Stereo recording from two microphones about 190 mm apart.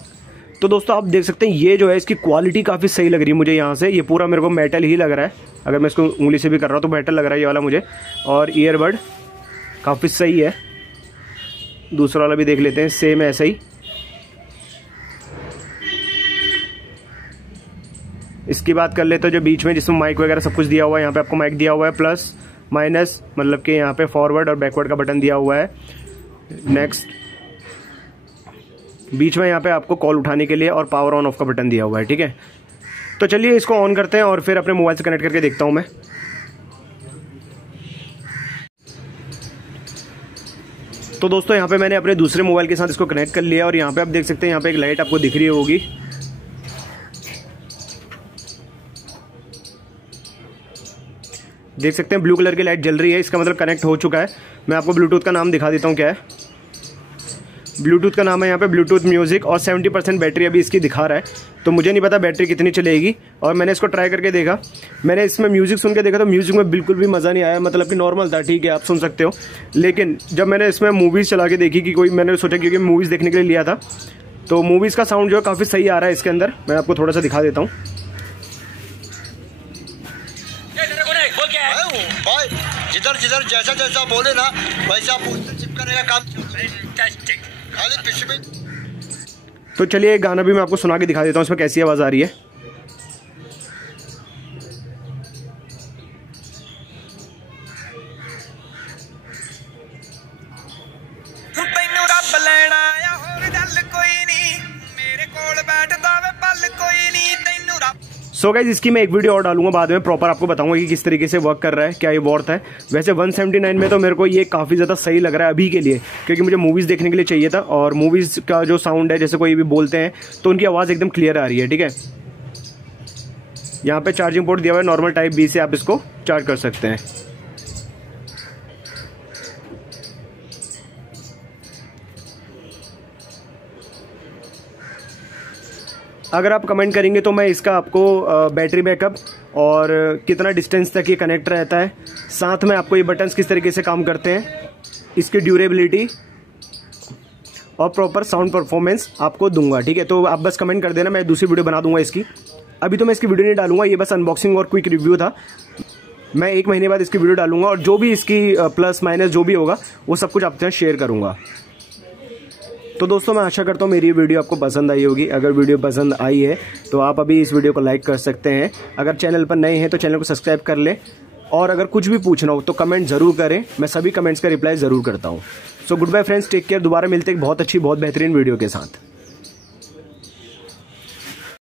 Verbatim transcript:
तो दोस्तों आप देख सकते हैं ये जो है इसकी क्वालिटी काफ़ी सही लग रही है मुझे यहाँ से। ये पूरा मेरे को मेटल ही लग रहा है, अगर मैं इसको उंगली से भी कर रहा हूँ तो मेटल लग रहा है ये वाला मुझे। और ईयरबड काफ़ी सही है। दूसरा वाला भी देख लेते हैं, सेम ऐसा ही। इसकी बात कर लेते हैं जो बीच में जिसमें माइक वगैरह सब कुछ दिया हुआ है। यहाँ पे आपको माइक दिया हुआ है, प्लस माइनस मतलब कि यहाँ पे फॉरवर्ड और बैकवर्ड का बटन दिया हुआ है। नेक्स्ट बीच में यहाँ पे आपको कॉल उठाने के लिए और पावर ऑन ऑफ का बटन दिया हुआ है, ठीक है। तो चलिए इसको ऑन करते हैं और फिर अपने मोबाइल से कनेक्ट करके देखता हूँ मैं। तो दोस्तों यहाँ पे मैंने अपने दूसरे मोबाइल के साथ इसको कनेक्ट कर लिया और यहाँ पे आप देख सकते हैं यहाँ पे एक लाइट आपको दिख रही होगी। देख सकते हैं ब्लू कलर की लाइट जल रही है, इसका मतलब कनेक्ट हो चुका है। मैं आपको ब्लूटूथ का नाम दिखा देता हूँ क्या है। ब्लूटूथ का नाम है यहाँ पे ब्लूटूथ म्यूजिक और सेवेंटी परसेंट बैटरी अभी इसकी दिखा रहा है, तो मुझे नहीं पता बैटरी कितनी चलेगी। और मैंने इसको ट्राई करके देखा, मैंने इसमें म्यूजिक सुन के देखा तो म्यूजिक में बिल्कुल भी मज़ा नहीं आया, मतलब कि नॉर्मल था, ठीक है आप सुन सकते हो। लेकिन जब मैंने इसमें मूवीज़ चला के देखी कि कोई, मैंने सोचा क्योंकि मूवीज़ देखने के लिए लिया था, तो मूवीज़ का साउंड जो है काफ़ी सही आ रहा है इसके अंदर। मैं आपको थोड़ा सा दिखा देता हूँ। जिधर जिधर जैसा जैसा बोले ना वैसा चिपकाने का काम। तो चलिए एक गाना भी मैं आपको सुना के दिखा देता हूँ इसमें कैसी आवाज आ रही है। सो गाइज इसकी मैं एक वीडियो और डालूंगा बाद में, प्रॉपर आपको बताऊंगा कि किस तरीके से वर्क कर रहा है, क्या ये वर्थ है। वैसे वन सेवेंटी नाइन में तो मेरे को ये काफ़ी ज़्यादा सही लग रहा है अभी के लिए, क्योंकि मुझे मूवीज़ देखने के लिए चाहिए था और मूवीज़ का जो साउंड है, जैसे कोई भी बोलते हैं तो उनकी आवाज़ एकदम क्लियर आ रही है, ठीक है। यहाँ पे चार्जिंग पोर्ट दिया हुआ है, नॉर्मल टाइप बी से आप इसको चार्ज कर सकते हैं। अगर आप कमेंट करेंगे तो मैं इसका आपको बैटरी बैकअप और कितना डिस्टेंस तक ये कनेक्ट रहता है, साथ में आपको ये बटन्स किस तरीके से काम करते हैं, इसकी ड्यूरेबिलिटी और प्रॉपर साउंड परफॉर्मेंस आपको दूंगा, ठीक है। तो आप बस कमेंट कर देना, मैं दूसरी वीडियो बना दूंगा इसकी। अभी तो मैं इसकी वीडियो नहीं डालूंगा, ये बस अनबॉक्सिंग और क्विक रिव्यू था। मैं एक महीने बाद इसकी वीडियो डालूंगा और जो भी इसकी प्लस माइनस जो भी होगा वो सब कुछ आपके साथ शेयर करूँगा। तो दोस्तों मैं आशा करता हूँ मेरी वीडियो आपको पसंद आई होगी। अगर वीडियो पसंद आई है तो आप अभी इस वीडियो को लाइक कर सकते हैं। अगर चैनल पर नए हैं तो चैनल को सब्सक्राइब कर लें और अगर कुछ भी पूछना हो तो कमेंट ज़रूर करें, मैं सभी कमेंट्स का रिप्लाई ज़रूर करता हूँ। So good bye friends, take care. दोबारा मिलते हैं एक बहुत अच्छी बहुत बेहतरीन वीडियो के साथ।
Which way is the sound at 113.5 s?
10° right (ahead or behind).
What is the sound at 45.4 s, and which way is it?
Speech, 10° right (ahead or behind).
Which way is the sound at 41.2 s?
10° right (ahead or behind).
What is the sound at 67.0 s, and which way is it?
Speech, 20° right (ahead or behind).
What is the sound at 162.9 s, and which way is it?
Speech, 15° right (ahead or behind).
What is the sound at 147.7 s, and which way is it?
Speech, 15° right (ahead or behind).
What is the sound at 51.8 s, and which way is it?
Speech, 10° right (ahead or behind).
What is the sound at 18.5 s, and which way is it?
Speech, 10° right (ahead or behind).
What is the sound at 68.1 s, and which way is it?
Speech, 25° right (ahead or behind).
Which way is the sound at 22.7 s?
10° right (ahead or behind).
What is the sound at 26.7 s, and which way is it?
Speech, 10° right (ahead or behind).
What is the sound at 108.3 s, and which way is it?
A man's voice, 5° right (ahead or behind).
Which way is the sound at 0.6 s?
5° right (ahead or behind).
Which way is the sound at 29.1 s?
10° right (ahead or behind).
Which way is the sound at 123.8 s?
10° right (ahead or behind).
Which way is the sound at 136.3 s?
5° right (ahead or behind).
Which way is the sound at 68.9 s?
5° right (ahead or behind).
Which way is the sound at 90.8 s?
5° right (ahead or behind).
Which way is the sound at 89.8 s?
10° right (ahead or behind).